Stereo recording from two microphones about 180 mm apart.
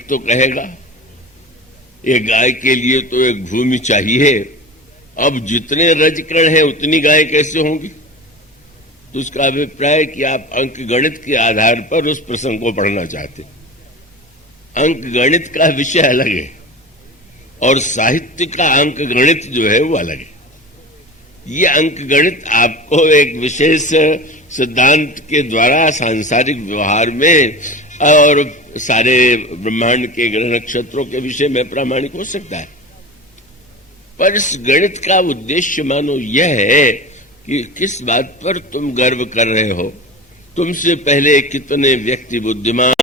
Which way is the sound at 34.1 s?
45° left (ahead or behind).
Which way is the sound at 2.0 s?
45° left (ahead or behind).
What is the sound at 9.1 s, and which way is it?
A man's voice, 45° left (ahead or behind).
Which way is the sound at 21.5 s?
45° left (ahead or behind).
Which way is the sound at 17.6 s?
40° left (ahead or behind).